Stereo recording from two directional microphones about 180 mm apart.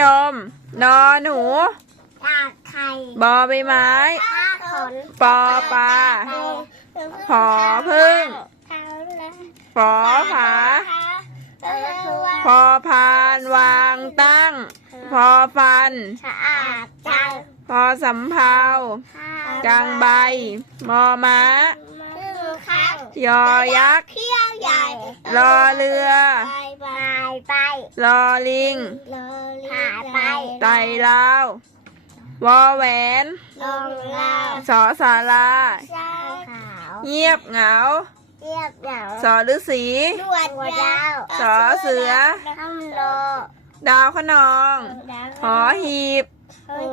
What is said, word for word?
ยมนอหนูบอใบไม้ปอปลาหอพึ่งฝอผาพอพานวางตั้งพอฟันพอสำเภากลางใบมอม้ายอยักษ์รอเรือรอลิงไตลาววอแหวนสอสาราเงียบเหงาสอฤาษีสอเสือดาวขนองหอหีบ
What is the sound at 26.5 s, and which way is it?
Child singing, 40° left (ahead or behind).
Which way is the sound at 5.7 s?
15° right (ahead or behind).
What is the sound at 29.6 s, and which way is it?
Child singing, 5° left (ahead or behind).